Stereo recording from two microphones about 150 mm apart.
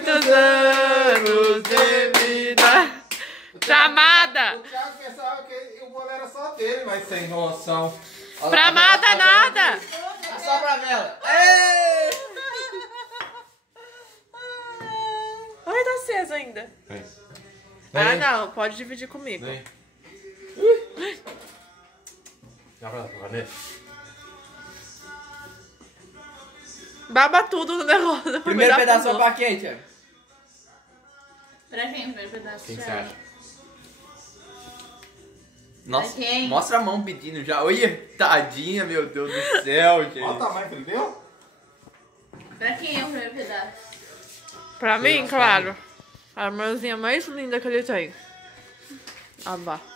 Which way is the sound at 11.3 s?
90° right.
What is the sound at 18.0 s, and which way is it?
Speech, 5° left (ahead or behind).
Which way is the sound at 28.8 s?
55° right (ahead or behind).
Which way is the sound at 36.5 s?
30° right (ahead or behind).